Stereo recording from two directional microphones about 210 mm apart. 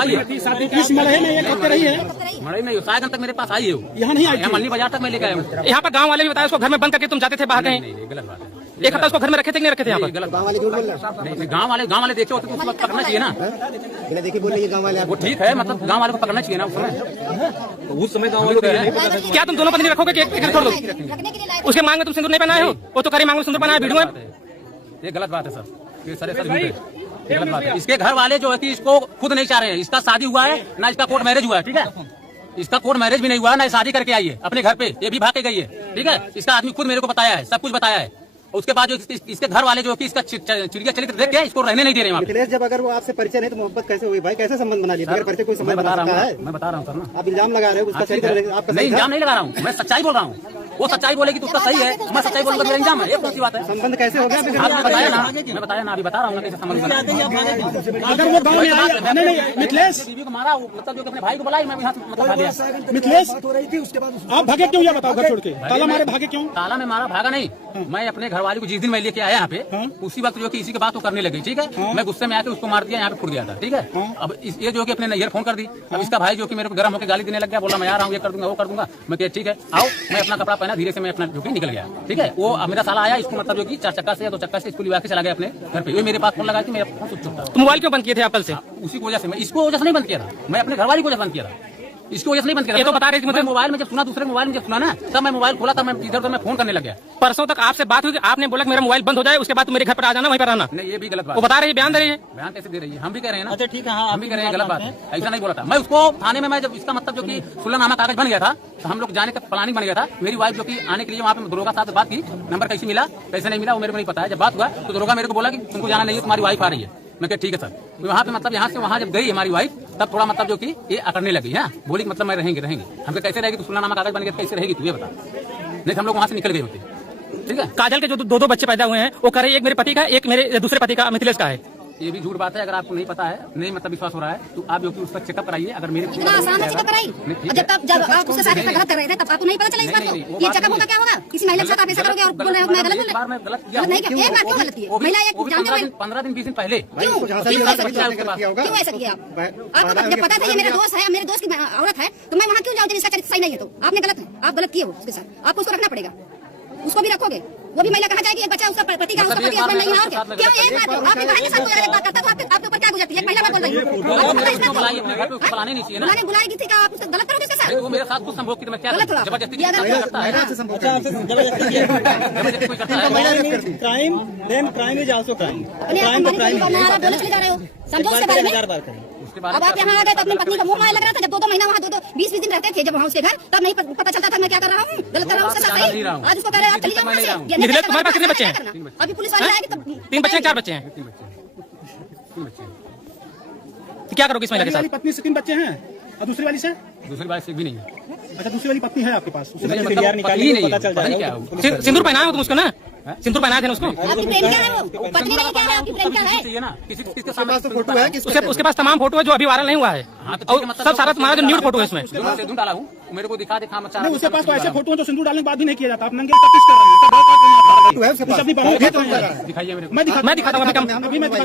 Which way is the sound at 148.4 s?
45° right (ahead or behind).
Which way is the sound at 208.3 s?
5° right (ahead or behind).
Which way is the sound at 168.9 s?
35° right (ahead or behind).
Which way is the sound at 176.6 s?
30° right (ahead or behind).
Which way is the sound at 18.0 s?
50° left (ahead or behind).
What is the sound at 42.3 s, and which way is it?
Speech, 40° right (ahead or behind).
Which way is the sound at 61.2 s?
10° right (ahead or behind).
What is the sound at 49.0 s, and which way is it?
Speech, 10° right (ahead or behind).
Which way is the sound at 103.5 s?
25° left (ahead or behind).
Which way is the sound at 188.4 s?
30° right (ahead or behind).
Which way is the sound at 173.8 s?
35° left (ahead or behind).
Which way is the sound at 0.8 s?
35° left (ahead or behind).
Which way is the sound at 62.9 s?
40° left (ahead or behind).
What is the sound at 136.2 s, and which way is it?
A woman's voice, 25° right (ahead or behind).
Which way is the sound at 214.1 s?
40° left (ahead or behind).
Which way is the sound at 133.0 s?
5° right (ahead or behind).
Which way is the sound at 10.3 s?
35° right (ahead or behind).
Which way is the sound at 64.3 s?
35° left (ahead or behind).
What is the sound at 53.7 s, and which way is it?
Speech, 45° right (ahead or behind).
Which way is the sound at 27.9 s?
5° right (ahead or behind).